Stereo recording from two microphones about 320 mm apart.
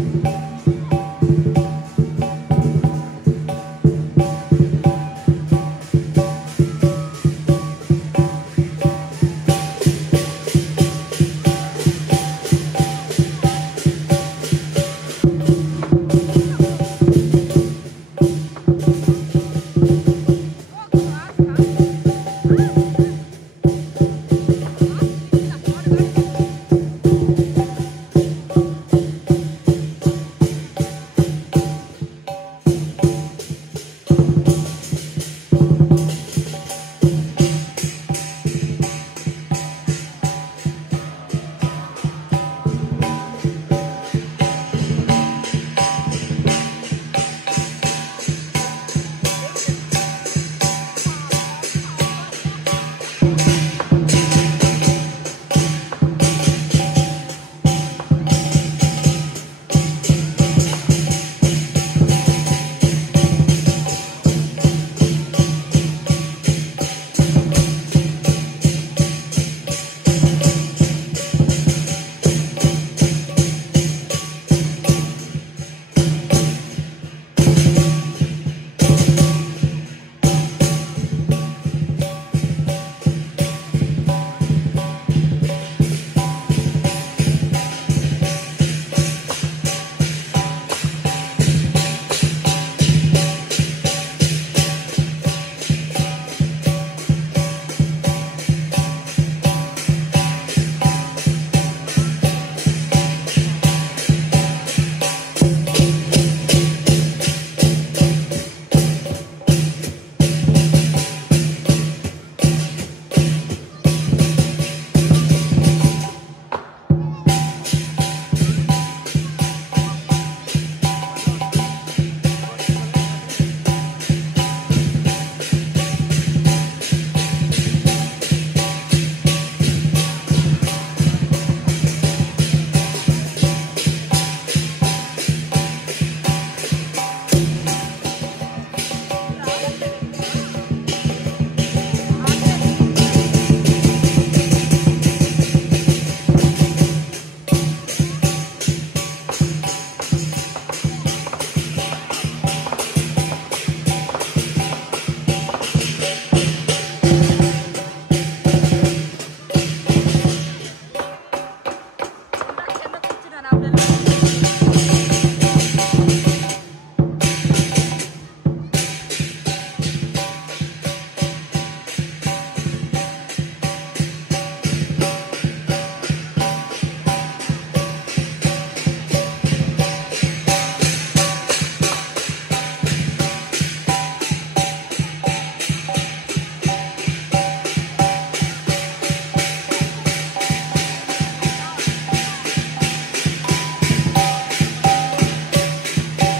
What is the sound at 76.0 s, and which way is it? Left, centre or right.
Music, right.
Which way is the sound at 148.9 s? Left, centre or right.
Right.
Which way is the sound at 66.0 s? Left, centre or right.
Right.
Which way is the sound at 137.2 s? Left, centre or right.
Right.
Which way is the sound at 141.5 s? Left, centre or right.
Right.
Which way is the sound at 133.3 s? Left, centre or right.
Right.